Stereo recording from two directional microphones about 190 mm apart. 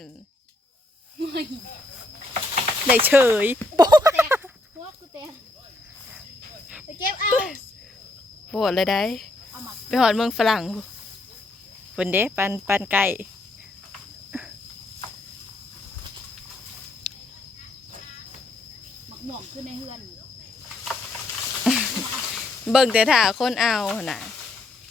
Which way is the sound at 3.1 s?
10° right (ahead or behind).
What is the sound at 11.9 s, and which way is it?
Speech, 10° right (ahead or behind).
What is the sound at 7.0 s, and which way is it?
Speech, 45° left (ahead or behind).